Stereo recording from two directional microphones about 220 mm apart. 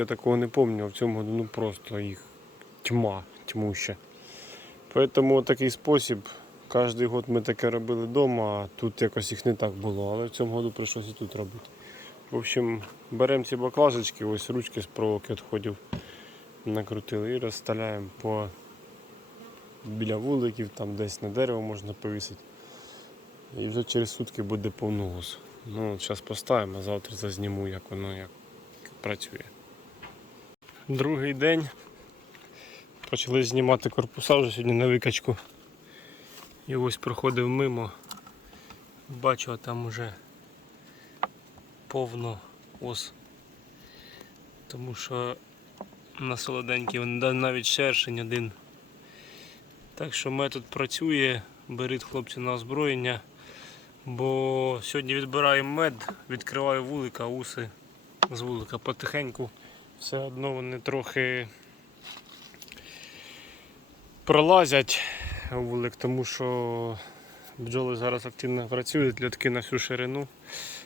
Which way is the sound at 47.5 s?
Centre (ahead or behind).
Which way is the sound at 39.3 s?
Centre (ahead or behind).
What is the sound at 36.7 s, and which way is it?
Speech, 5° right (ahead or behind).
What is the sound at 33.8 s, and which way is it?
Speech, 25° left (ahead or behind).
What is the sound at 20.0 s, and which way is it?
Speech, 15° right (ahead or behind).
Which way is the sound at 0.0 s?
5° right (ahead or behind).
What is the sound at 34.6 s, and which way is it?
Speech, centre (ahead or behind).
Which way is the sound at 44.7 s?
Centre (ahead or behind).